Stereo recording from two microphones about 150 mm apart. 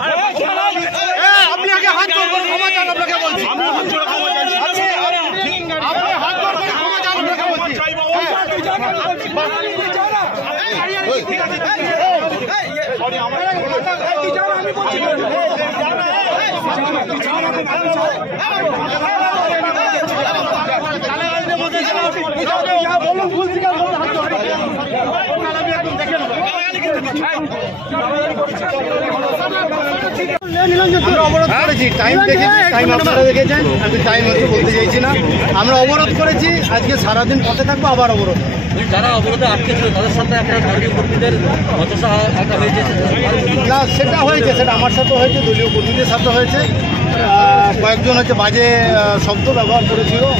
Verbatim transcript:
আপনি আগে হাত জোড় করে ক্ষমা চান, আপনাকে বলছি আমি হাত জোড় ক্ষমা চাইছি, আপনি হাত জোড় করে ক্ষমা চান, আপনাকে বলছি ঠিক আছে সরি আমার আমি বলছি বলুন ভুল স্বীকার করুন, হাত জোড় আমি একদম দেখে নেব অবরোধ করেছি, টাইম দেখেছি, টাইম আপনারা দেখেছেন, আমি টাইম হচ্ছে বলতে চাইছি না। আমরা অবরোধ করেছি, আজকে সারাদিন পথে থাকবো, আবার অবরোধ। যারা অবরোধে আটকে ছিল তাদের সাথে একটা দলীয় কর্মীদের হতাশা হয়েছে না, সেটা হয়েছে, সেটা আমার সাথে হয়েছে, দলীয় কর্মীদের সাথে হয়েছে। কয়েকজন হচ্ছে বাজে শব্দ ব্যবহার করেছিল।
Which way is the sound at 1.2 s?
10° left (ahead or behind).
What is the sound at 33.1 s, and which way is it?
A man's voice, centre (ahead or behind).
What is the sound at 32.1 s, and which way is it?
Speech, 20° left (ahead or behind).